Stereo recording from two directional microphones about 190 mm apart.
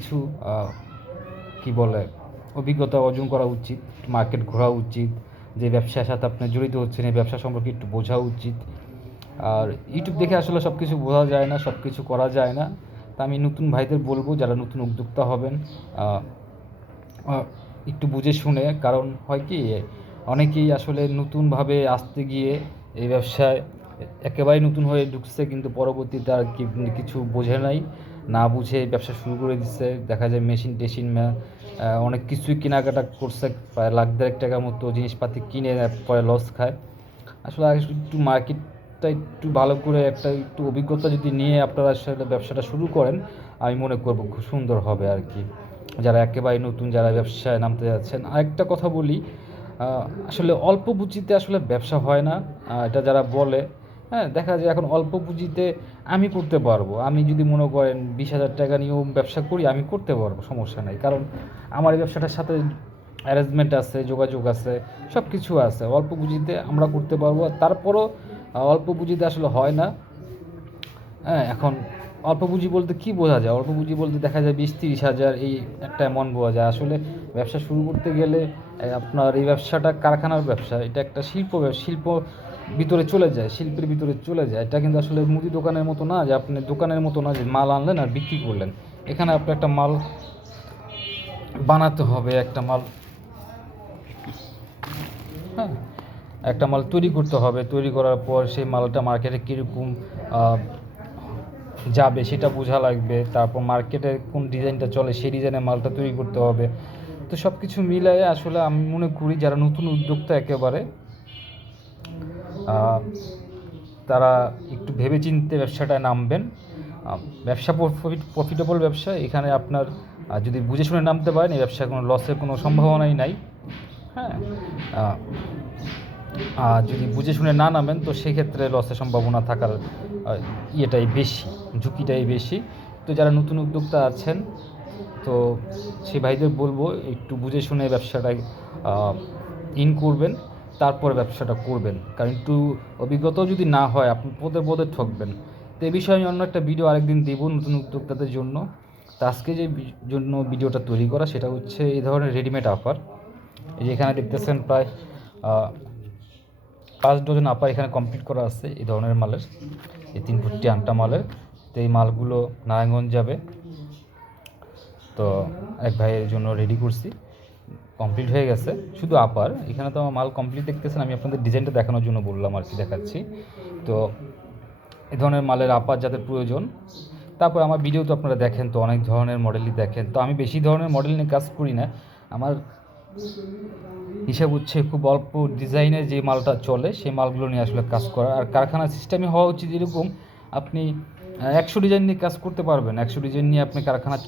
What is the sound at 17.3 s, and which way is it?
Speech, 5° left (ahead or behind).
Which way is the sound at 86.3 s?
5° left (ahead or behind).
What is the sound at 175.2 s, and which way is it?
A man's voice, centre (ahead or behind).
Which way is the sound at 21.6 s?
5° left (ahead or behind).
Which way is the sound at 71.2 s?
5° left (ahead or behind).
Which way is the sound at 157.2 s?
Centre (ahead or behind).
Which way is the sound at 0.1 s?
10° left (ahead or behind).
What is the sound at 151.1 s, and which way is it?
A man's voice, centre (ahead or behind).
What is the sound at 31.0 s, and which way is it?
Speech, centre (ahead or behind).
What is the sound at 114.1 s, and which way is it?
A man's voice, 5° left (ahead or behind).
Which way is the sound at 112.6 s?
5° left (ahead or behind).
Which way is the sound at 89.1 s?
Centre (ahead or behind).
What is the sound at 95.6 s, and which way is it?
A man's voice, 5° left (ahead or behind).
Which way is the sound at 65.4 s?
5° left (ahead or behind).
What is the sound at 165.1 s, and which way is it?
A man's voice, 5° left (ahead or behind).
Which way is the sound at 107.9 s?
5° left (ahead or behind).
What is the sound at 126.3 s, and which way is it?
A man's voice, centre (ahead or behind).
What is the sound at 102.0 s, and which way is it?
A man's voice, centre (ahead or behind).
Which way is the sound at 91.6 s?
Centre (ahead or behind).